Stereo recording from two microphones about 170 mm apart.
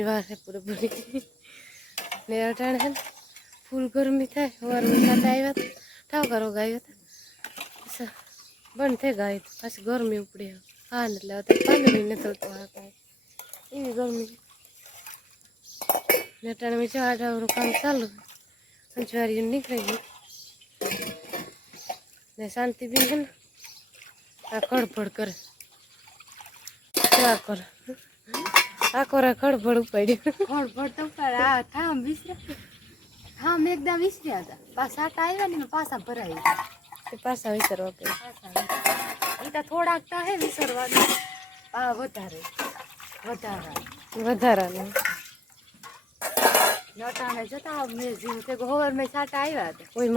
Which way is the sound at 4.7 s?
60° left (ahead or behind).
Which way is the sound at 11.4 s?
55° left (ahead or behind).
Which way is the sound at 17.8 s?
5° right (ahead or behind).